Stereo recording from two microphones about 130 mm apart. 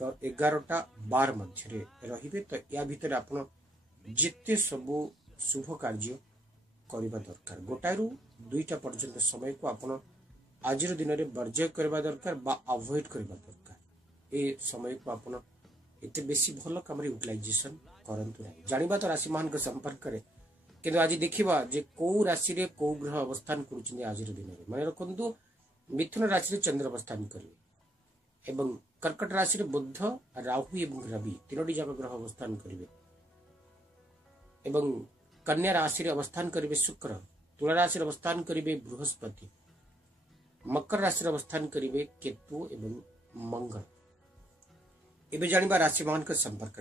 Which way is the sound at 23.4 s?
15° right (ahead or behind).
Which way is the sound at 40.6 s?
15° right (ahead or behind).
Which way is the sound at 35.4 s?
15° right (ahead or behind).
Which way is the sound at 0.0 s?
15° right (ahead or behind).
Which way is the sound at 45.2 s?
15° right (ahead or behind).